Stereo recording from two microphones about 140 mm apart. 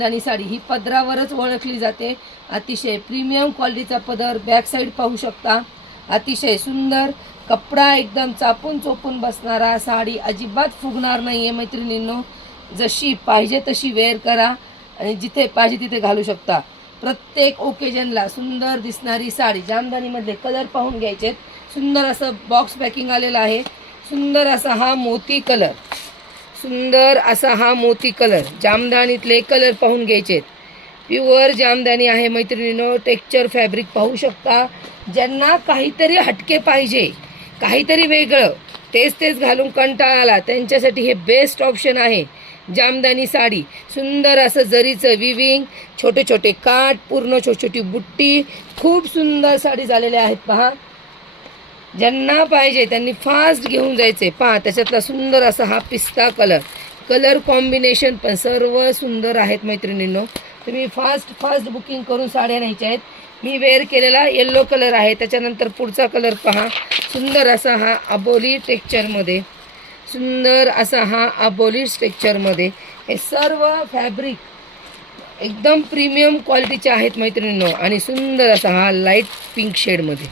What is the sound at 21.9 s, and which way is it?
A woman's voice, 40° right (ahead or behind).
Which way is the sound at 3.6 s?
35° right (ahead or behind).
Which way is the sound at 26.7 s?
85° right.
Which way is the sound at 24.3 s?
50° right (ahead or behind).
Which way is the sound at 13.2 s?
30° right (ahead or behind).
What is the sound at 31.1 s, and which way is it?
Speech, 75° right (ahead or behind).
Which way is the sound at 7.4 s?
35° right (ahead or behind).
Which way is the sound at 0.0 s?
40° right (ahead or behind).